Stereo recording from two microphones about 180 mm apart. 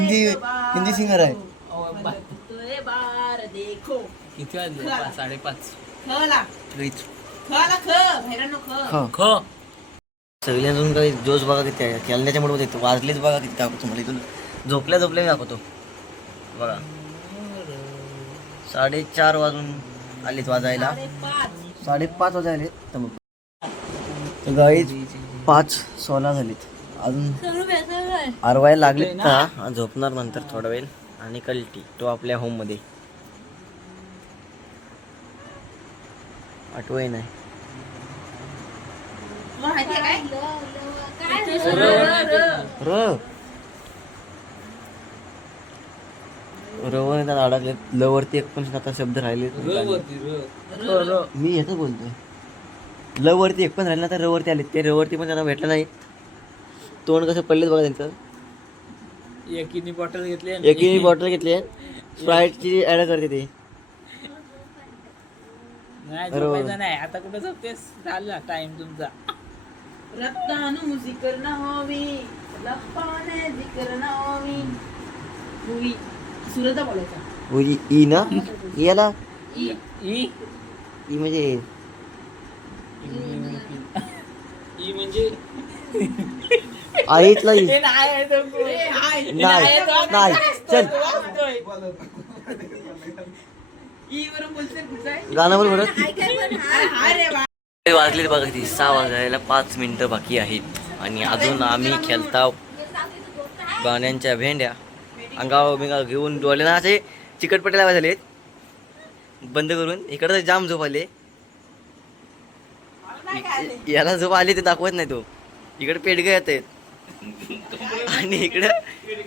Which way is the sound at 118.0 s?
Centre (ahead or behind).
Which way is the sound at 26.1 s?
20° right (ahead or behind).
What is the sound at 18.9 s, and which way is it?
Speech, 30° left (ahead or behind).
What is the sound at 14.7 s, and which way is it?
Speech, 15° left (ahead or behind).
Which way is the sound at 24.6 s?
15° right (ahead or behind).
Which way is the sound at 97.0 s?
25° right (ahead or behind).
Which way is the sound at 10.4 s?
5° left (ahead or behind).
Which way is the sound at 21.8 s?
10° right (ahead or behind).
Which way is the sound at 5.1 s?
35° right (ahead or behind).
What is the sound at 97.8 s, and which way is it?
A man's voice, centre (ahead or behind).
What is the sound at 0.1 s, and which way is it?
Speech, 50° right (ahead or behind).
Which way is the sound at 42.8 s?
10° right (ahead or behind).